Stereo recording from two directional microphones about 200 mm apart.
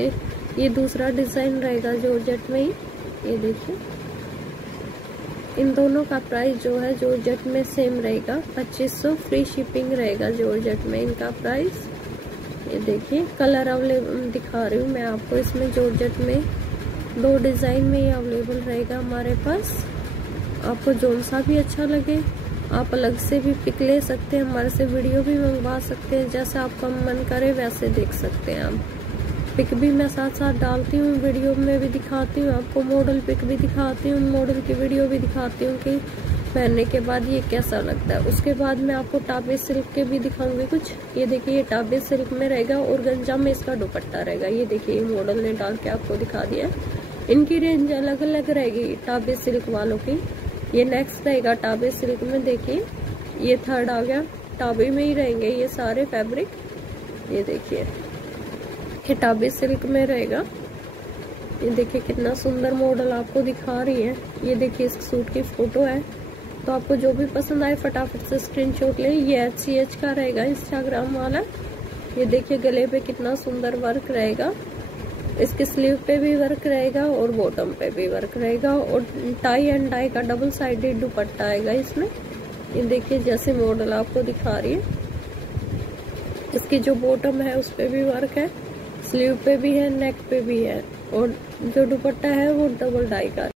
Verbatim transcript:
ये दूसरा डिजाइन रहेगा जॉर्जेट में ही। ये देखिए इन दोनों का प्राइस जो है जॉर्जेट में सेम रहेगा, पच्चीस सौ फ्री शिपिंग रहेगा जॉर्जेट में इनका प्राइस। ये देखिए कलर अवेलेबल दिखा रही हूँ मैं आपको, इसमें जॉर्जेट में दो डिजाइन में ये अवेलेबल रहेगा हमारे पास। आपको जोन सा भी अच्छा लगे आप अलग से भी पिक ले सकते हैं, हमारे से वीडियो भी मंगवा सकते हैं, जैसे आपका मन करे वैसे देख सकते हैं आप। पिक भी मैं साथ साथ डालती हूँ, वीडियो में भी दिखाती हूँ आपको, मॉडल पिक भी दिखाती हूँ, मॉडल की वीडियो भी दिखाती हूँ कि पहनने के बाद ये कैसा लगता है। उसके बाद मैं आपको टाबे सिल्क के भी दिखाऊंगी कुछ। ये देखिए ये टाबे सिल्क में रहेगा और गंजा में इसका दुपट्टा रहेगा। ये देखिए ये मॉडल ने डाल के आपको दिखा दिया। इनकी रेंज अलग अलग रहेगी टाबे सिल्क वालों की। ये नेक्स्ट रहेगा टाबे सिल्क में, देखिए ये थर्ड आ गया, टाबे में ही रहेंगे ये सारे फैब्रिक। ये देखिए ये टाबे सिल्क में रहेगा। ये देखिए कितना सुंदर मॉडल आपको दिखा रही है। ये देखिए इस सूट की फोटो है, तो आपको जो भी पसंद आए फटाफट से स्क्रीनशॉट ले। ये एच सी एच का रहेगा इंस्टाग्राम वाला। ये देखिए गले पे कितना सुंदर वर्क रहेगा, इसके स्लीव पे भी वर्क रहेगा और बॉटम पे भी वर्क रहेगा, और टाई एंड डाई का डबल साइडेड दुपट्टा आएगा इसमें। ये देखिए जैसे मॉडल आपको दिखा रही है, इसकी जो बॉटम है उस पे भी वर्क है, स्लीव पे भी है, नेक पे भी है, और जो दुपट्टा है वो डबल डाई का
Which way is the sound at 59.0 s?
5° right (ahead or behind).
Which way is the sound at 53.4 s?
5° right (ahead or behind).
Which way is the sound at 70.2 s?
5° right (ahead or behind).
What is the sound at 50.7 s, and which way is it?
Speech, 5° right (ahead or behind).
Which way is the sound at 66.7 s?
10° right (ahead or behind).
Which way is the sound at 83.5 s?
5° right (ahead or behind).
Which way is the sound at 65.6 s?
20° left (ahead or behind).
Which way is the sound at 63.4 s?
5° right (ahead or behind).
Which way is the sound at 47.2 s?
5° right (ahead or behind).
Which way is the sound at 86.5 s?
5° right (ahead or behind).